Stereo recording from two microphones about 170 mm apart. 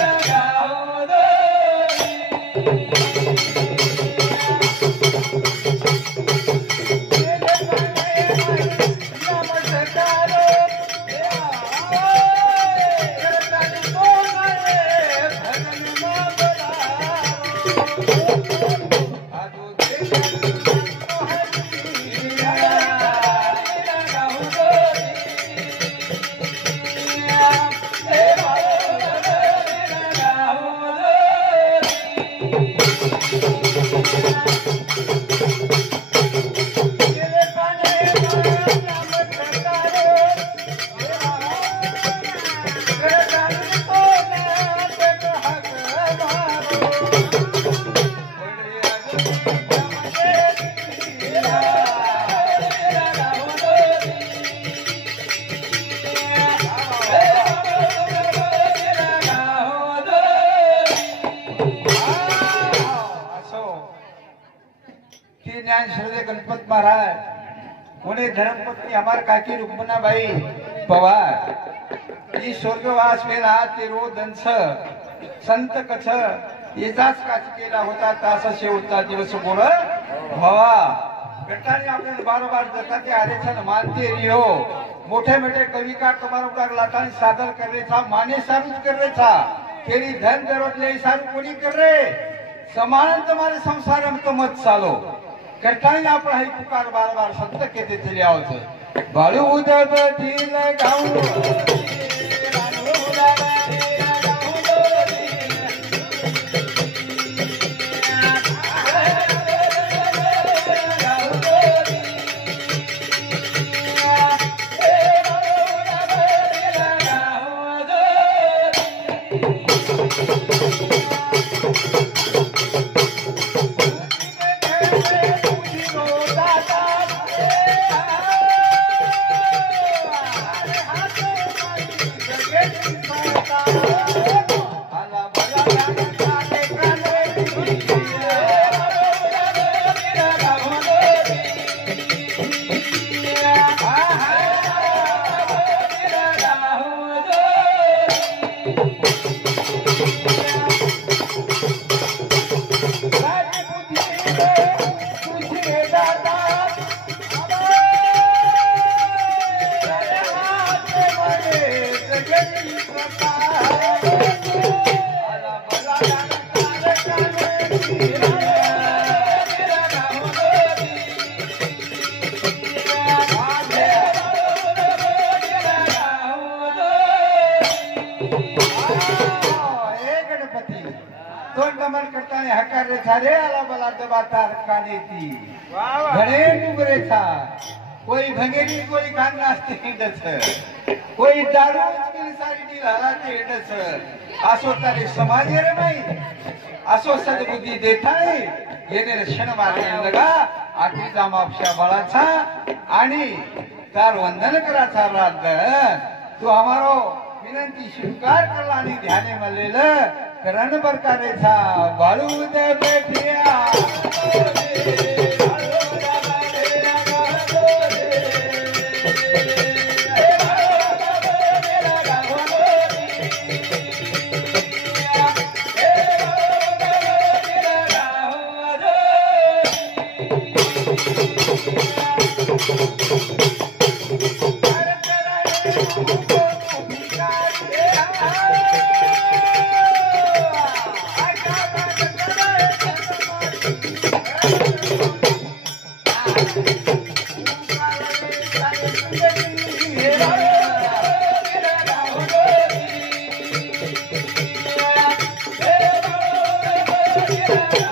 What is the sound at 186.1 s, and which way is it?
A man's voice, 30° right (ahead or behind).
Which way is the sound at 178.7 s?
30° right (ahead or behind).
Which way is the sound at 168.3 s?
25° right (ahead or behind).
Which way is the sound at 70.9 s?
30° right (ahead or behind).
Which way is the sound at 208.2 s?
30° right (ahead or behind).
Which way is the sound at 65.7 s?
30° right (ahead or behind).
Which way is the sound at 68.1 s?
30° right (ahead or behind).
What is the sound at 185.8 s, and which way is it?
Speech, 10° right (ahead or behind).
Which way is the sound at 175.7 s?
30° right (ahead or behind).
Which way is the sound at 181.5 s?
35° right (ahead or behind).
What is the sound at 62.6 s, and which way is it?
Music, 30° right (ahead or behind).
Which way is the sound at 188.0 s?
30° right (ahead or behind).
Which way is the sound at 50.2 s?
30° right (ahead or behind).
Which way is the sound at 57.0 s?
30° right (ahead or behind).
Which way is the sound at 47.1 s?
5° right (ahead or behind).